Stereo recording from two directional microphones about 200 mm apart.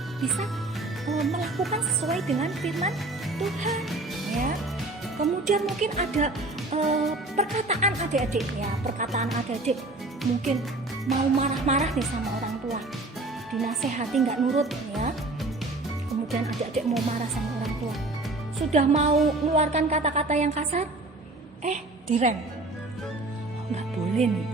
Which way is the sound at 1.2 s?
Centre (ahead or behind).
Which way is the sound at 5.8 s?
35° right (ahead or behind).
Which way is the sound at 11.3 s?
35° right (ahead or behind).